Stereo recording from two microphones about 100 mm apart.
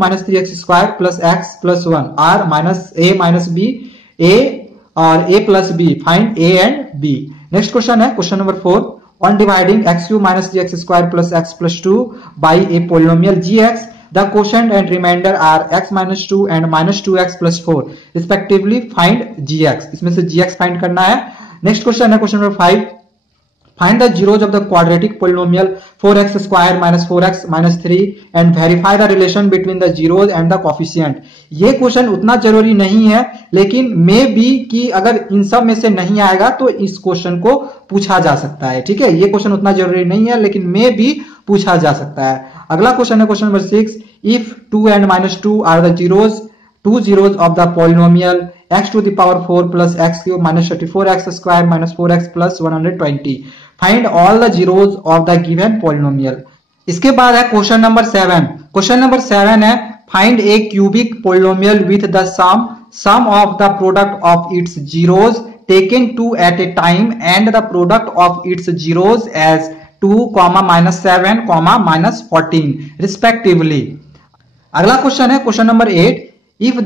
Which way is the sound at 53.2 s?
45° right (ahead or behind).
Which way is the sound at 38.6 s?
60° right (ahead or behind).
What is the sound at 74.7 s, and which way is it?
Speech, 45° right (ahead or behind).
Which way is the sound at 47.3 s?
35° right (ahead or behind).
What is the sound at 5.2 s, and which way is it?
Speech, 60° right (ahead or behind).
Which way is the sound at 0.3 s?
60° right (ahead or behind).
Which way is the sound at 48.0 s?
50° right (ahead or behind).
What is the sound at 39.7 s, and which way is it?
Speech, 50° right (ahead or behind).